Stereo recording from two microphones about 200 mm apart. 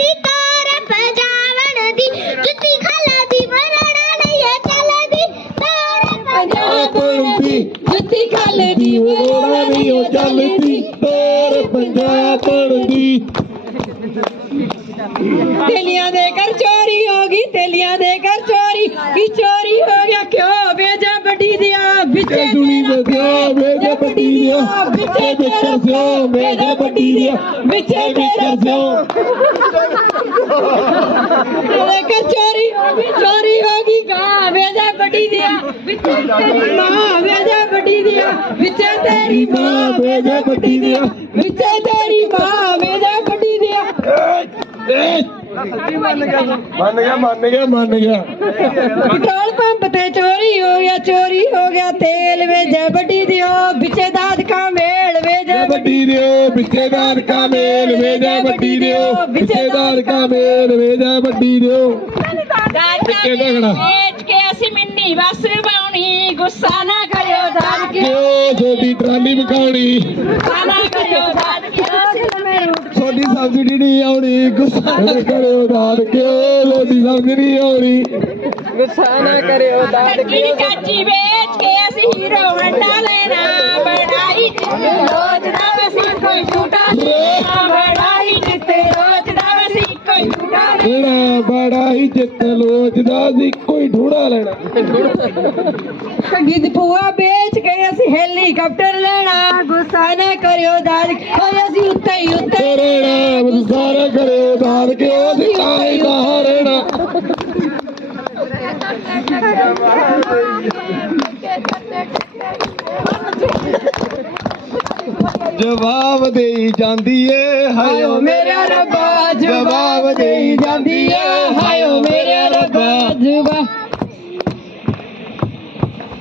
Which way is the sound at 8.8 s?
25° left (ahead or behind).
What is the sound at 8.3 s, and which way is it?
Music, 35° left (ahead or behind).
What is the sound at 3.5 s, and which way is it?
Child singing, 50° left (ahead or behind).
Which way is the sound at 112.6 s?
10° right (ahead or behind).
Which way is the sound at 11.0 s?
40° left (ahead or behind).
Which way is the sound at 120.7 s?
25° left (ahead or behind).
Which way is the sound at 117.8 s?
50° left (ahead or behind).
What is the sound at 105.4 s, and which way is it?
Music, 20° left (ahead or behind).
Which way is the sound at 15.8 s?
35° left (ahead or behind).